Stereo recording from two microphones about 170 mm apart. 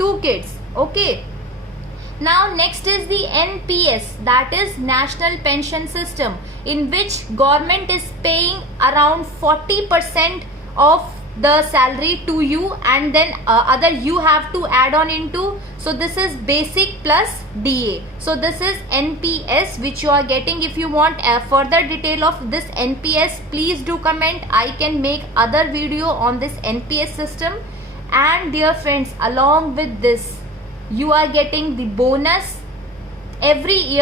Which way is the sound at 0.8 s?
15° right (ahead or behind).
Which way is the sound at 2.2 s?
20° right (ahead or behind).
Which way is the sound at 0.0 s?
5° right (ahead or behind).